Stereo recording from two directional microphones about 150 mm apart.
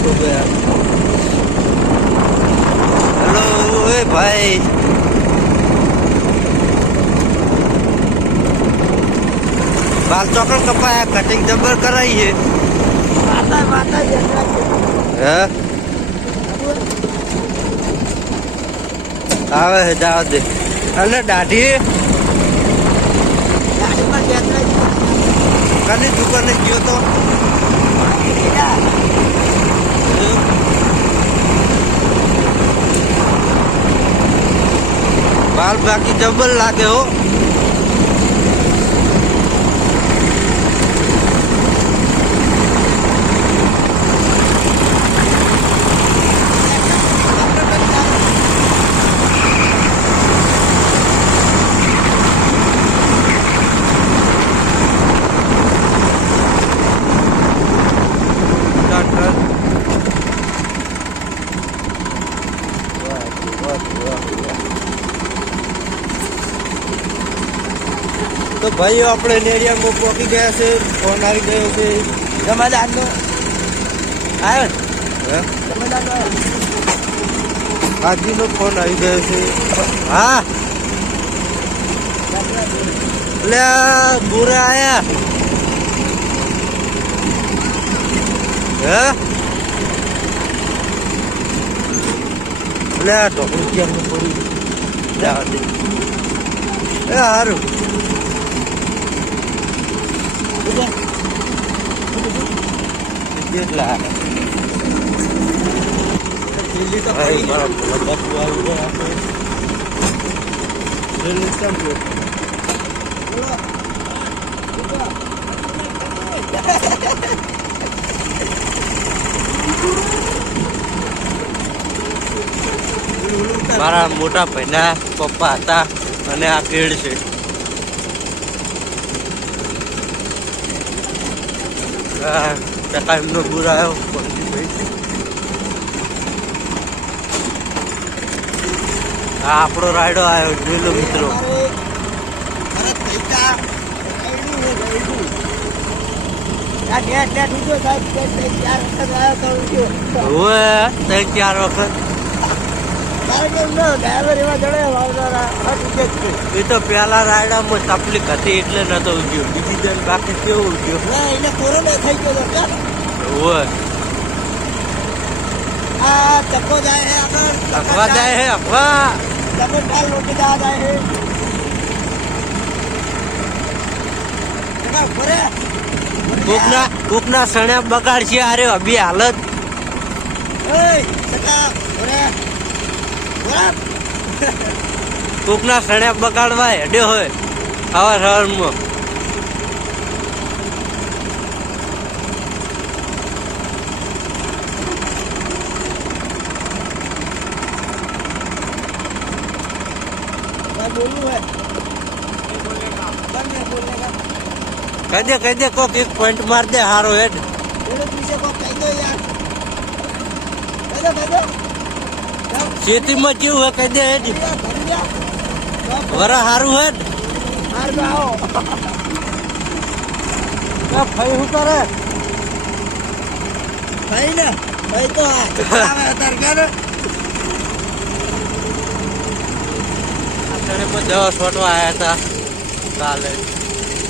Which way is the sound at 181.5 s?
55° left (ahead or behind).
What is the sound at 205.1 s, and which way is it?
Speech, 15° left (ahead or behind).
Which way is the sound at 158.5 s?
5° right (ahead or behind).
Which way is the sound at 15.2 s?
Centre (ahead or behind).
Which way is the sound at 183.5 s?
55° left (ahead or behind).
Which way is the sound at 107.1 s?
25° left (ahead or behind).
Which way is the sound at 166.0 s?
35° left (ahead or behind).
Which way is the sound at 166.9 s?
70° left (ahead or behind).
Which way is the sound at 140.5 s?
20° left (ahead or behind).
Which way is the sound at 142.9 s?
85° left.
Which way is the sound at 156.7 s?
15° left (ahead or behind).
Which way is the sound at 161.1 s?
40° left (ahead or behind).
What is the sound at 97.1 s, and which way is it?
Speech, 20° left (ahead or behind).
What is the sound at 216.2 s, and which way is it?
Speech, 30° left (ahead or behind).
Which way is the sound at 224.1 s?
65° left (ahead or behind).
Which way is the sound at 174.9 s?
70° left (ahead or behind).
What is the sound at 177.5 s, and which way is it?
Speech, 15° right (ahead or behind).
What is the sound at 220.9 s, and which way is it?
Speech, 25° left (ahead or behind).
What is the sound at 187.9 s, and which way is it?
Speech, 5° left (ahead or behind).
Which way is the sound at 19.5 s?
15° left (ahead or behind).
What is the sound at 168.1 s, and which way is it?
Speech, centre (ahead or behind).